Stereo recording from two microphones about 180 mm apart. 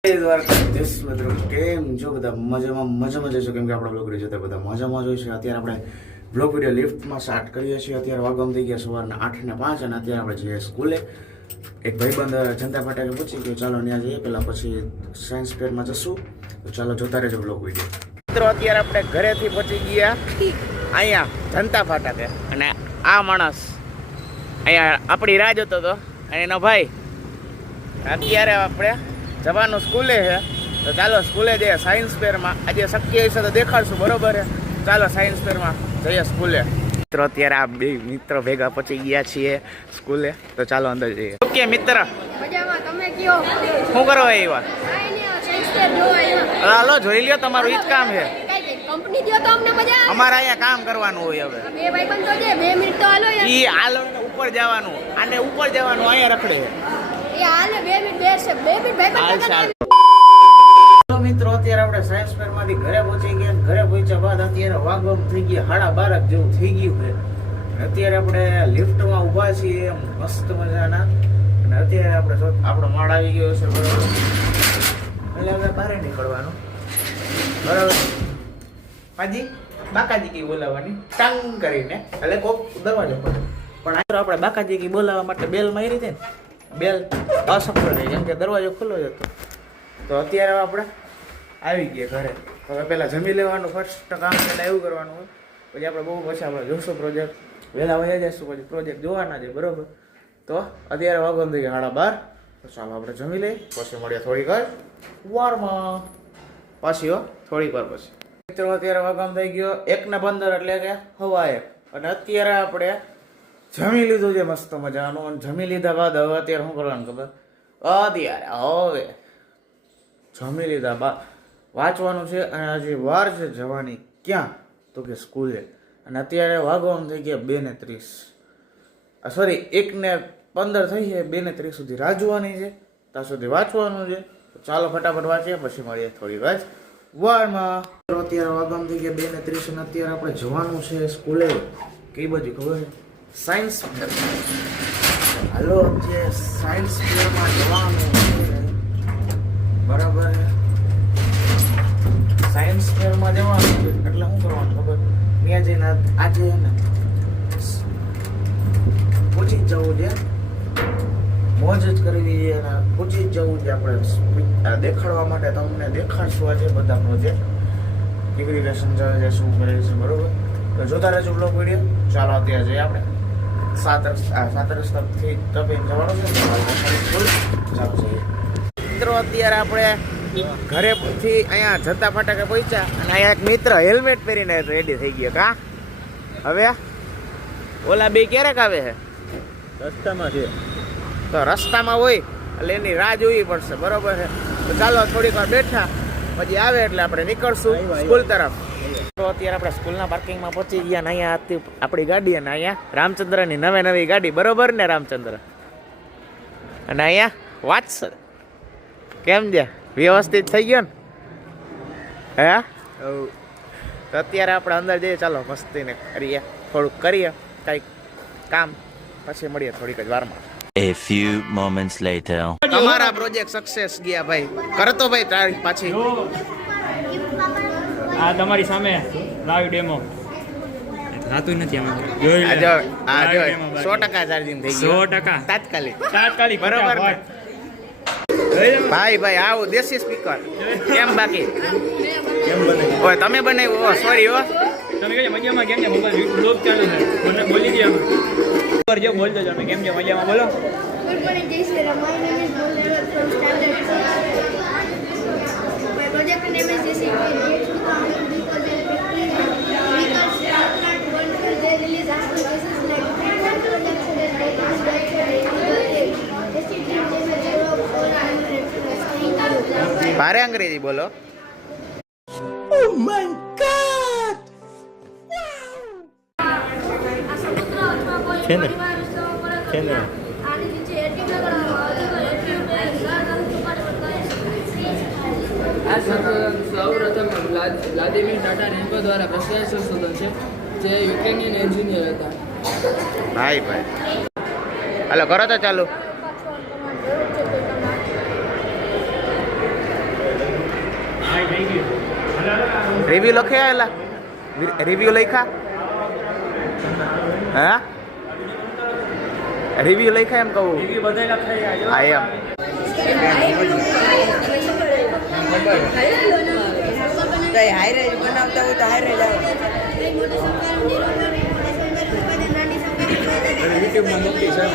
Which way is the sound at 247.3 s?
90° right.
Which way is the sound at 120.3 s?
15° right (ahead or behind).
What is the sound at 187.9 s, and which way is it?
Speech, 40° left (ahead or behind).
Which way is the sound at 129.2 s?
20° right (ahead or behind).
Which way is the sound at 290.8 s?
35° left (ahead or behind).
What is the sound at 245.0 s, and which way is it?
Speech, 85° right.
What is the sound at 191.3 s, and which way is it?
Speech, centre (ahead or behind).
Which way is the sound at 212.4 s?
10° left (ahead or behind).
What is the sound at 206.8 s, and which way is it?
Speech, 5° right (ahead or behind).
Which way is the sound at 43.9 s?
5° right (ahead or behind).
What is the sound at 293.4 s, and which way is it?
Speech, 10° right (ahead or behind).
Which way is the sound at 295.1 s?
5° left (ahead or behind).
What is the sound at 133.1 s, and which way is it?
Speech, 20° right (ahead or behind).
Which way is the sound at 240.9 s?
10° right (ahead or behind).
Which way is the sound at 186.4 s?
20° left (ahead or behind).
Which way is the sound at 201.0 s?
10° left (ahead or behind).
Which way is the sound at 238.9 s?
15° right (ahead or behind).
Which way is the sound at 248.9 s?
45° left (ahead or behind).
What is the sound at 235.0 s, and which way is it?
Speech, 65° left (ahead or behind).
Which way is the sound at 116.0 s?
15° right (ahead or behind).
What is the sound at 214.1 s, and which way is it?
A man's voice, 5° right (ahead or behind).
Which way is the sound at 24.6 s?
5° right (ahead or behind).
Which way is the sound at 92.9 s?
15° right (ahead or behind).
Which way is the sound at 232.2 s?
55° left (ahead or behind).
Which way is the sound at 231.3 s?
60° left (ahead or behind).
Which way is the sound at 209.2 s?
5° left (ahead or behind).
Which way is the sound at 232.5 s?
Centre (ahead or behind).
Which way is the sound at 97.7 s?
20° right (ahead or behind).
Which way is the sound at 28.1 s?
Centre (ahead or behind).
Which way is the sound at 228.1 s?
30° left (ahead or behind).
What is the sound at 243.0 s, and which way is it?
A man's voice, 10° right (ahead or behind).